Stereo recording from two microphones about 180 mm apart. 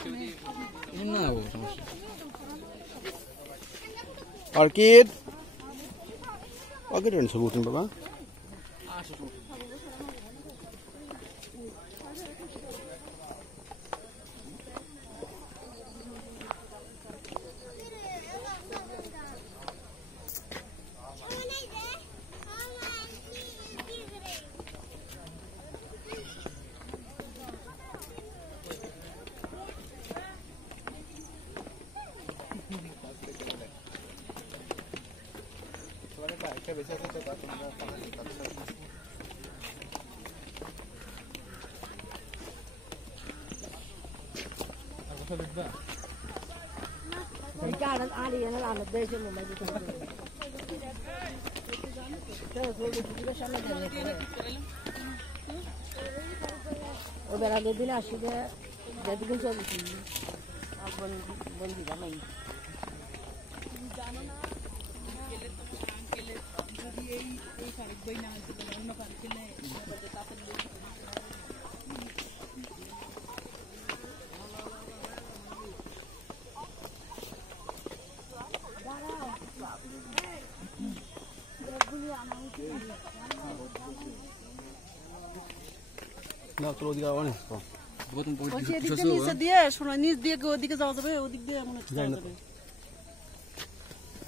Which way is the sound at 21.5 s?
35° left (ahead or behind).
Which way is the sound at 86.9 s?
35° left (ahead or behind).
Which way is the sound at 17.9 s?
65° left (ahead or behind).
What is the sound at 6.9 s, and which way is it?
Speech, 45° left (ahead or behind).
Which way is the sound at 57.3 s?
25° right (ahead or behind).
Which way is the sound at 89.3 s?
15° left (ahead or behind).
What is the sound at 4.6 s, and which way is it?
Speech, 35° left (ahead or behind).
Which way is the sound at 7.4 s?
25° left (ahead or behind).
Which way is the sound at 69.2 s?
25° left (ahead or behind).